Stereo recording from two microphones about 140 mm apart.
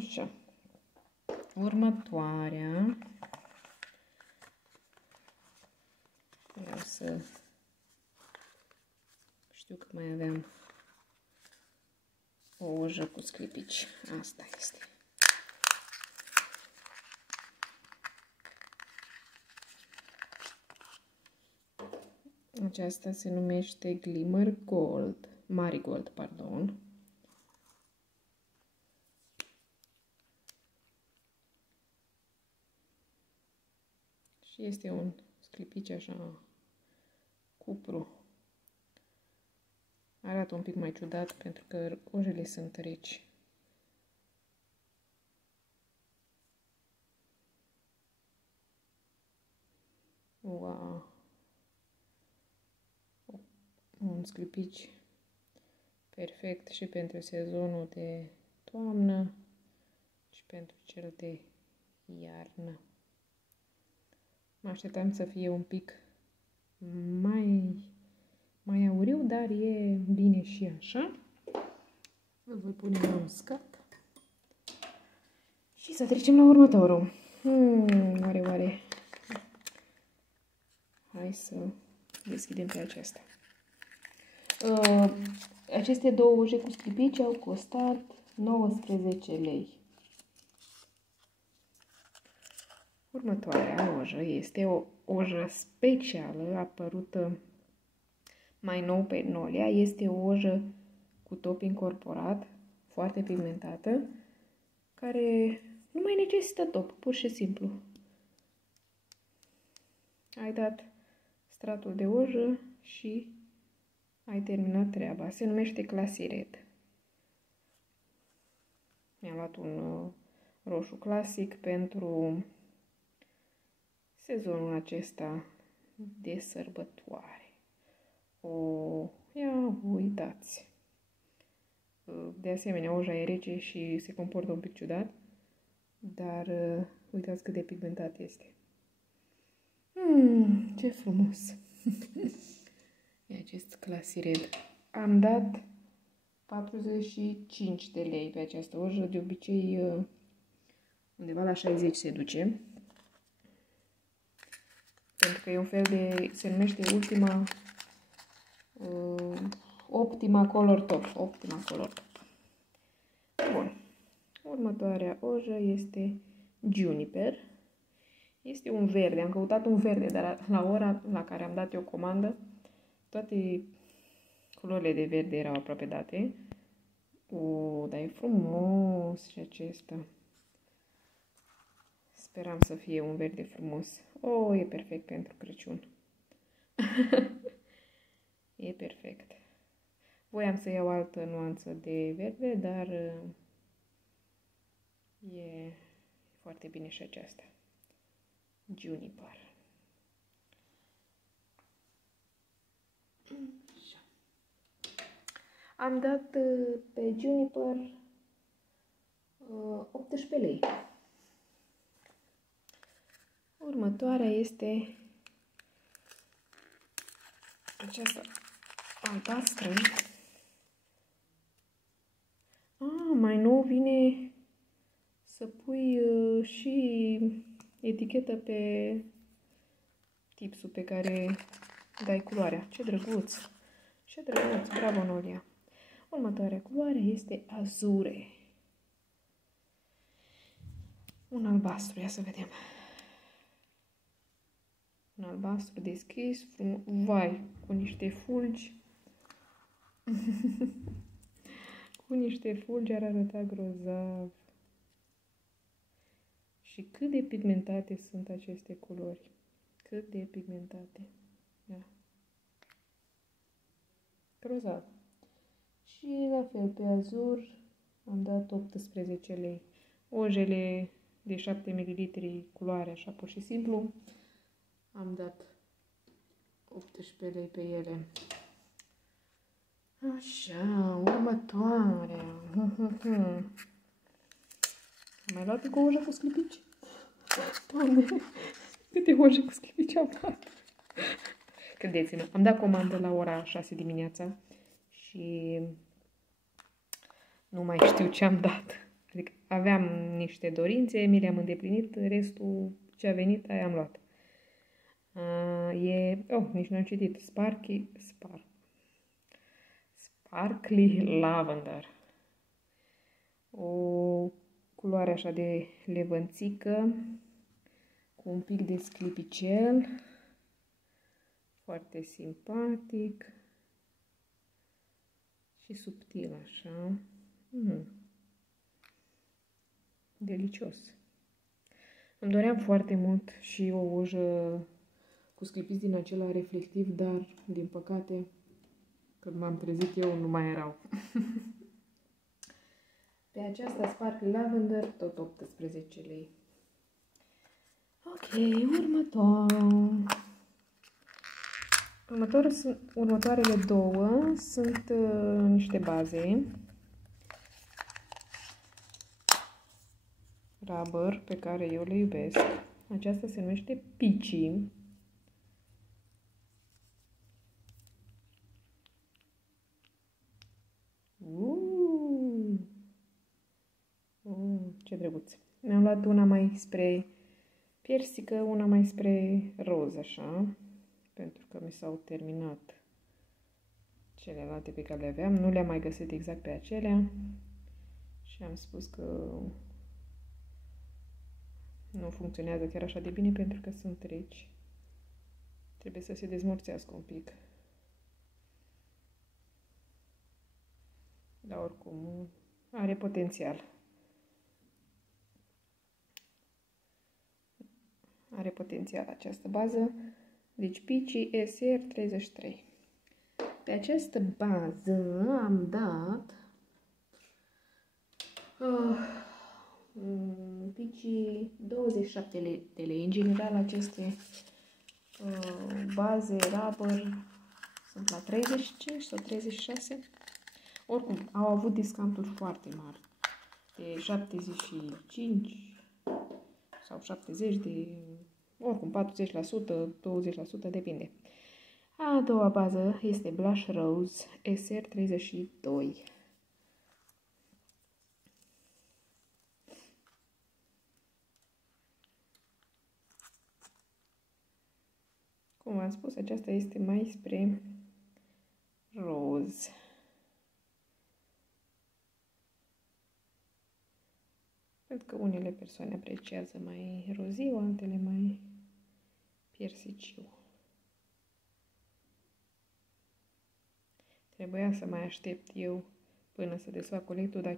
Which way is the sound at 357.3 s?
5° left (ahead or behind).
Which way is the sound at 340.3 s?
15° right (ahead or behind).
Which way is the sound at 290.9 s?
25° left (ahead or behind).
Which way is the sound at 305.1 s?
10° left (ahead or behind).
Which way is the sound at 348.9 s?
30° left (ahead or behind).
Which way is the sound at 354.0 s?
20° left (ahead or behind).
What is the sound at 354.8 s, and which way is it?
Speech, 15° left (ahead or behind).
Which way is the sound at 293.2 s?
5° left (ahead or behind).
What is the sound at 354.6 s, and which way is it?
Speech, 5° right (ahead or behind).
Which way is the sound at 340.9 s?
Centre (ahead or behind).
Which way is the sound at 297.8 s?
Centre (ahead or behind).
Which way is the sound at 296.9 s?
10° left (ahead or behind).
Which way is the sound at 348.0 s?
15° left (ahead or behind).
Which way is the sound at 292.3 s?
5° right (ahead or behind).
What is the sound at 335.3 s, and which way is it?
A woman's voice, 35° right (ahead or behind).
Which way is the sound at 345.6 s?
5° left (ahead or behind).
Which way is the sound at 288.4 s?
30° left (ahead or behind).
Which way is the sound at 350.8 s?
5° left (ahead or behind).